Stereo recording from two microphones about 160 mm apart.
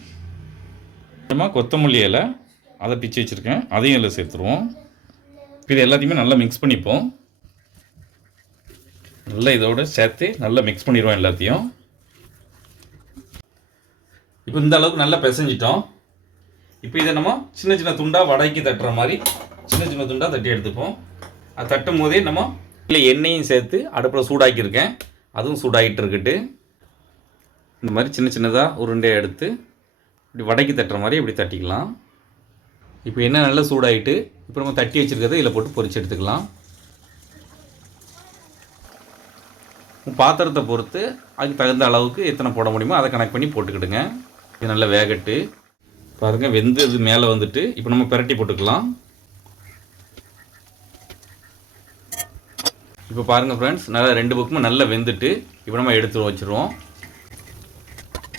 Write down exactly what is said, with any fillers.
கொத்தமல்லி இலை அதை பிச்சு வச்சுருக்கேன், அதையும் இதில் சேர்த்துருவோம். இது எல்லாத்தையுமே நல்லா மிக்ஸ் பண்ணிப்போம். நல்லா இதோடு சேர்த்து நல்லா மிக்ஸ் பண்ணிடுவோம் எல்லாத்தையும். இப்போ இந்த அளவுக்கு நல்லா பிசைஞ்சிட்டோம். இப்போ இதை நம்ம சின்ன சின்ன துண்டாக வடைக்கு தட்டுற மாதிரி சின்ன சின்ன துண்டாக தட்டி எடுத்துப்போம். அது தட்டும் போதே நம்ம இல்லை எண்ணெயும் சேர்த்து அடுப்பில் சூடாக்கியிருக்கேன், அதுவும் சூடாகிட்டு இருக்கட்டு. இந்த மாதிரி சின்ன சின்னதாக உருண்டையை எடுத்து இப்படி வடைக்கு தட்டுற மாதிரி இப்படி தட்டிக்கலாம். இப்போ எண்ணெய் நல்லா சூடாகிட்டு இப்போ நம்ம தட்டி வச்சுருக்கிறத இதில் போட்டு பொரிச்சு எடுத்துக்கலாம். பாத்திரத்தை பொறுத்து அதுக்கு தகுந்த அளவுக்கு எத்தனை போட முடியுமோ அதை கனெக்ட் பண்ணி போட்டுக்கிடுங்க. இது நல்லா வேகட்டு பாருங்கள், வெந்து இது மேலே வந்துட்டு இப்போ நம்ம பிரட்டி போட்டுக்கலாம். இப்போ பாருங்கள் ஃப்ரெண்ட்ஸ், நல்லா ரெண்டு பக்கமும் நல்லா வெந்துட்டு இப்போ நம்ம எடுத்து வச்சுருவோம்.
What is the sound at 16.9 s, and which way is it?
Speech, 10° left (ahead or behind).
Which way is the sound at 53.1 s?
10° right (ahead or behind).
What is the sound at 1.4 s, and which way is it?
Speech, 45° right (ahead or behind).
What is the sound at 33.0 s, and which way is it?
Speech, 20° right (ahead or behind).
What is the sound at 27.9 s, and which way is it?
Speech, 15° right (ahead or behind).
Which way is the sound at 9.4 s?
75° right (ahead or behind).